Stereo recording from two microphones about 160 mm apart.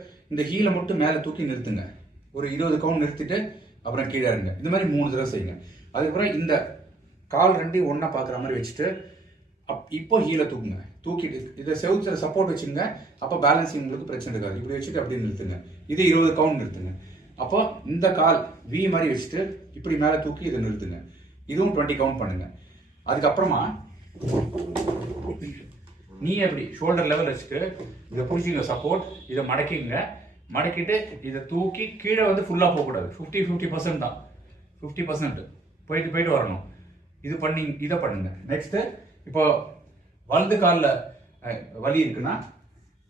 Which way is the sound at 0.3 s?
30° left (ahead or behind).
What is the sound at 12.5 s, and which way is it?
A man's voice, 25° left (ahead or behind).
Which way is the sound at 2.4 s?
30° left (ahead or behind).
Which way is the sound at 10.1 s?
30° left (ahead or behind).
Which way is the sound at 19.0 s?
25° left (ahead or behind).